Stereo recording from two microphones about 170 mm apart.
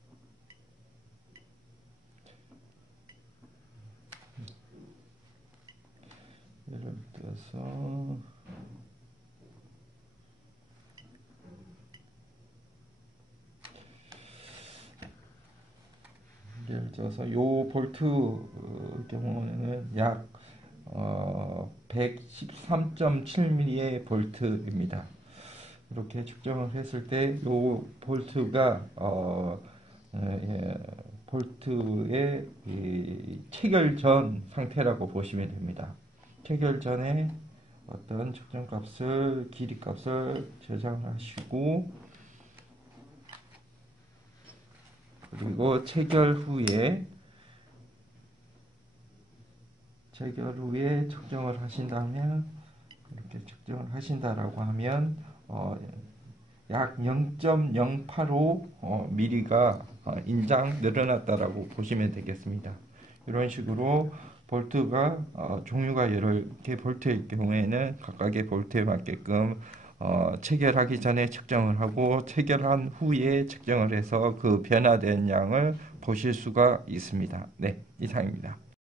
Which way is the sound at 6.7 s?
35° right (ahead or behind).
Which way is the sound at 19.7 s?
35° right (ahead or behind).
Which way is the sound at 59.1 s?
45° right (ahead or behind).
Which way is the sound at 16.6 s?
35° right (ahead or behind).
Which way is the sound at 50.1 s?
25° right (ahead or behind).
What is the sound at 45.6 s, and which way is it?
Speech, 30° right (ahead or behind).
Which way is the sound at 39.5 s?
35° right (ahead or behind).